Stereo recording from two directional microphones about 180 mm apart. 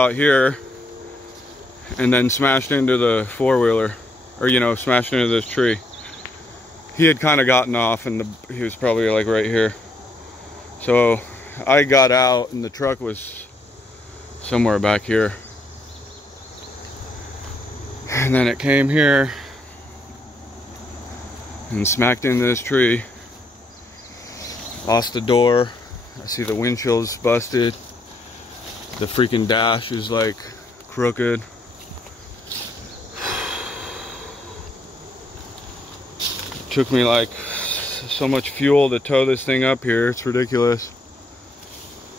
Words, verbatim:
out here and then smashed into the four-wheeler, or you know, smashed into this tree. He had kind of gotten off, and the, he was probably like right here. So I got out, and the truck was somewhere back here. And then it came here and smacked into this tree. Lost the door. I see the windshield's busted. The freaking dash is like crooked. It took me like so much fuel to tow this thing up here. It's ridiculous.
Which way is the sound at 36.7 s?
Centre (ahead or behind).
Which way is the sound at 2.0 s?
10° left (ahead or behind).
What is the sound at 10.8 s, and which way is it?
Speech, 10° left (ahead or behind).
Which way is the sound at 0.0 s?
10° left (ahead or behind).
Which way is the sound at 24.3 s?
20° left (ahead or behind).